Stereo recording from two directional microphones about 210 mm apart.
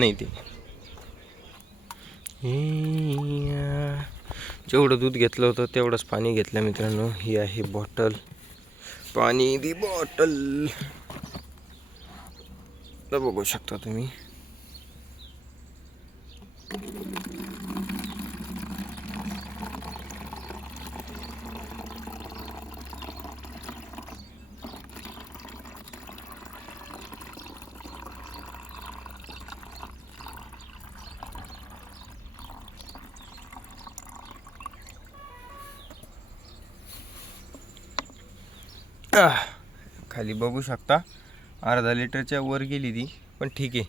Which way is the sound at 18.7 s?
5° left (ahead or behind).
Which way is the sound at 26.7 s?
15° left (ahead or behind).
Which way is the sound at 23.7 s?
15° left (ahead or behind).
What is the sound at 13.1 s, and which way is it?
Speech, centre (ahead or behind).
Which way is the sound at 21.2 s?
5° right (ahead or behind).